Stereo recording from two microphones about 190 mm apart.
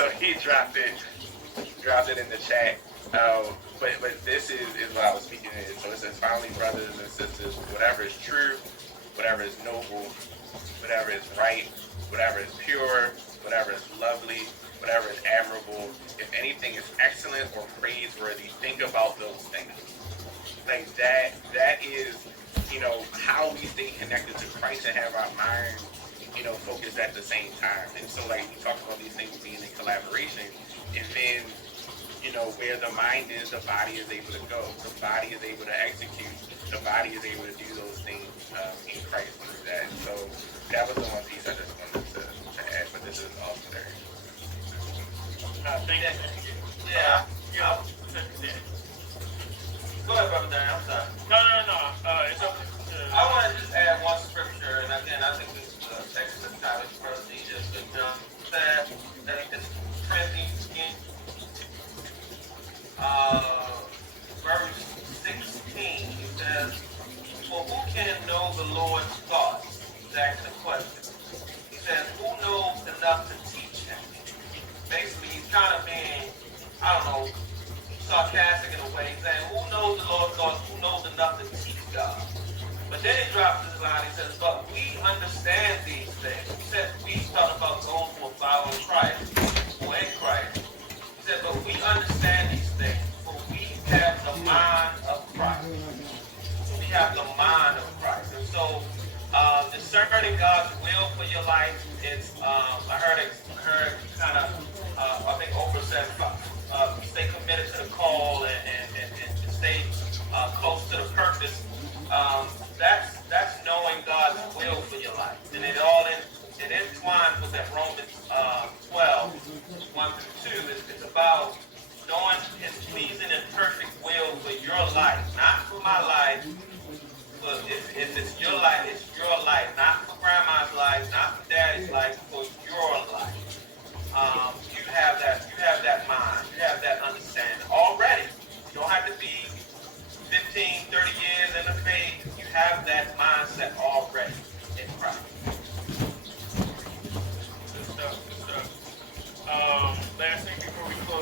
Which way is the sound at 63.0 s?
55° right (ahead or behind).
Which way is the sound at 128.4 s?
50° right (ahead or behind).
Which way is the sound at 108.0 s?
50° right (ahead or behind).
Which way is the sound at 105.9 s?
50° right (ahead or behind).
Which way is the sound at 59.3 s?
55° right (ahead or behind).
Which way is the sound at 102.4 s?
55° right (ahead or behind).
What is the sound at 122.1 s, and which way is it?
Music, 55° right (ahead or behind).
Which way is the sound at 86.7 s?
50° right (ahead or behind).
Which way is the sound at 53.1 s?
55° right (ahead or behind).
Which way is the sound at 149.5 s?
55° right (ahead or behind).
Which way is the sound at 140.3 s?
55° right (ahead or behind).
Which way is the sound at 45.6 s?
55° right (ahead or behind).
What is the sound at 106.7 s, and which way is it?
Music, 50° right (ahead or behind).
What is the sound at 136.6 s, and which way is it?
Music, 55° right (ahead or behind).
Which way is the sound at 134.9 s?
50° right (ahead or behind).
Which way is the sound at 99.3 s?
55° right (ahead or behind).